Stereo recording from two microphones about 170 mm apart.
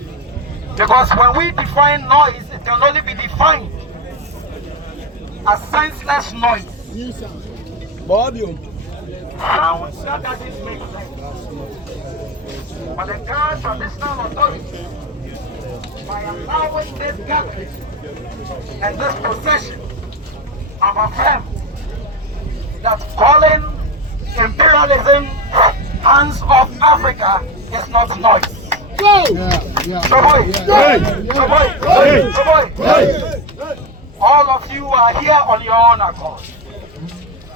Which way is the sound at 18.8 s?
70° right (ahead or behind).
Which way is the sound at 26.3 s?
35° right (ahead or behind).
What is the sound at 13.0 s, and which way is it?
Speech, 20° right (ahead or behind).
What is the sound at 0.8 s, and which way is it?
A man's voice, 30° right (ahead or behind).